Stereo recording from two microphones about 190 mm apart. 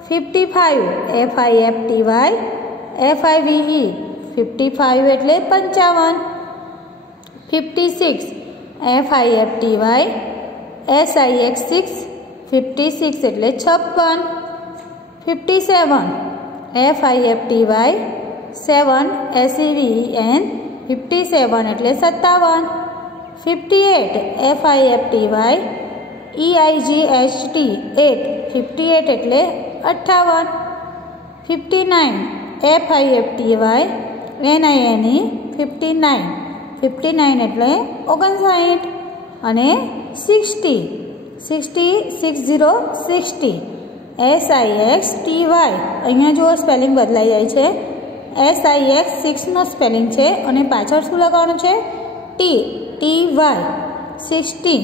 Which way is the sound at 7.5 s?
20° left (ahead or behind).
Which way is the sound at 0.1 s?
20° left (ahead or behind).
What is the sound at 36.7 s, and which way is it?
A woman's voice, 25° left (ahead or behind).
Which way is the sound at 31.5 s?
25° left (ahead or behind).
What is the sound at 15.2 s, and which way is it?
A woman's voice, 20° left (ahead or behind).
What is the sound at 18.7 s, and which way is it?
A woman's voice, 20° left (ahead or behind).